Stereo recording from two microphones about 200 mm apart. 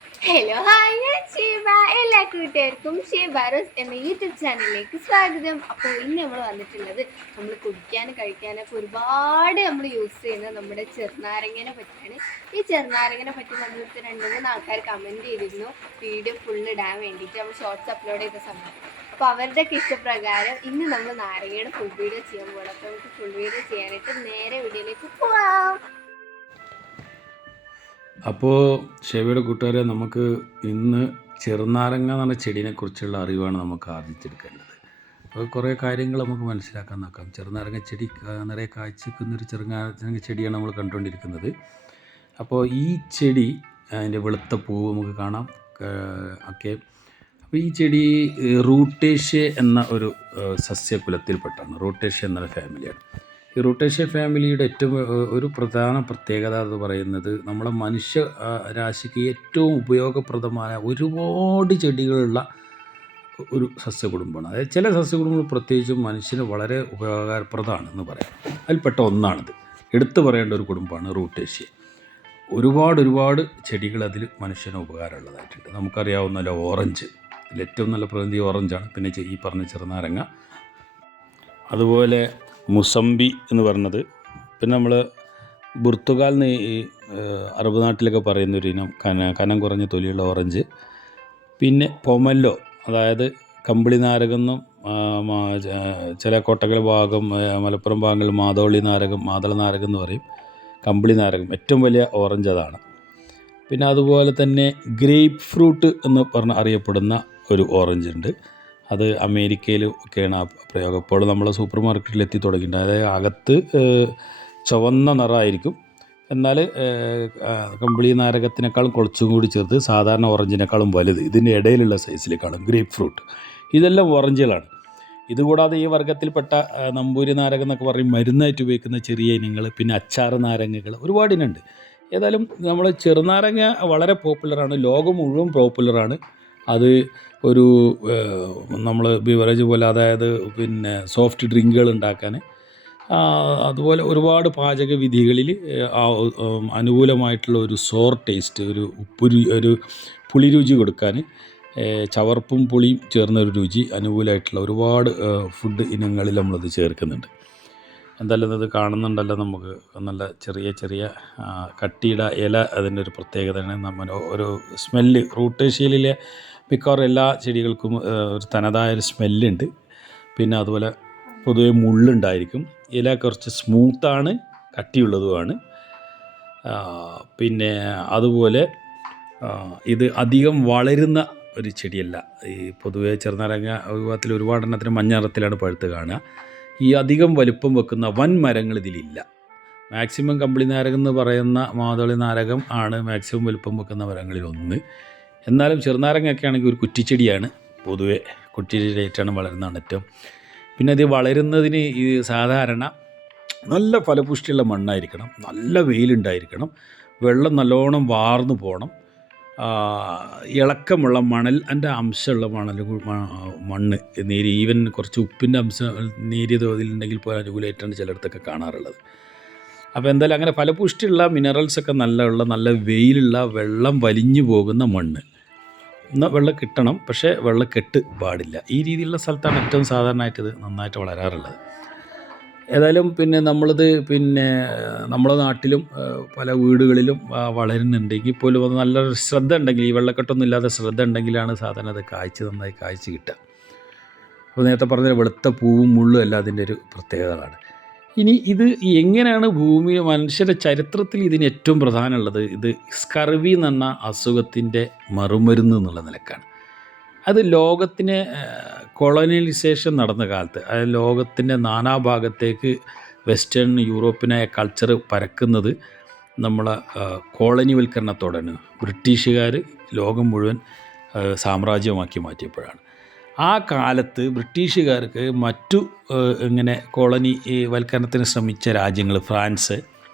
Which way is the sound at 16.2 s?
15° left (ahead or behind).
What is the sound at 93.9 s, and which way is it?
Speech, 25° left (ahead or behind).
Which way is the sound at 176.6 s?
Centre (ahead or behind).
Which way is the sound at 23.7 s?
15° left (ahead or behind).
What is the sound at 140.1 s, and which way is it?
Speech, 25° left (ahead or behind).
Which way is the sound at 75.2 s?
20° left (ahead or behind).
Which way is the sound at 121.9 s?
45° left (ahead or behind).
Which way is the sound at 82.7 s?
30° left (ahead or behind).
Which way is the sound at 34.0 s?
20° left (ahead or behind).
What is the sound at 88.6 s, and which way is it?
Speech, 25° left (ahead or behind).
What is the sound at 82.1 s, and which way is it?
Speech, 30° right (ahead or behind).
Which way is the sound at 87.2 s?
55° left (ahead or behind).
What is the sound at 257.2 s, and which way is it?
Speech, 5° left (ahead or behind).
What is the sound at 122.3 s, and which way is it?
Speech, 20° left (ahead or behind).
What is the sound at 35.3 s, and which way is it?
Speech, 5° left (ahead or behind).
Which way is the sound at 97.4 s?
25° left (ahead or behind).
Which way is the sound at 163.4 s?
Centre (ahead or behind).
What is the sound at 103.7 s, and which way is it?
Speech, 25° left (ahead or behind).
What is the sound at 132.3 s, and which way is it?
Speech, 50° left (ahead or behind).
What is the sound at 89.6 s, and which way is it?
Speech, 50° left (ahead or behind).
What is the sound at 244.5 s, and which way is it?
Speech, 15° left (ahead or behind).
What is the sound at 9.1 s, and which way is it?
A woman's voice, 15° left (ahead or behind).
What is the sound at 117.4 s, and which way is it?
Speech, 20° left (ahead or behind).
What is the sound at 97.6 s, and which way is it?
Speech, 50° left (ahead or behind).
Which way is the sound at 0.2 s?
15° left (ahead or behind).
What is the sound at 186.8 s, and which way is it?
Speech, 5° left (ahead or behind).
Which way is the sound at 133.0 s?
30° left (ahead or behind).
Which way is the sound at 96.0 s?
50° left (ahead or behind).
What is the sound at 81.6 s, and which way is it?
Speech, 15° right (ahead or behind).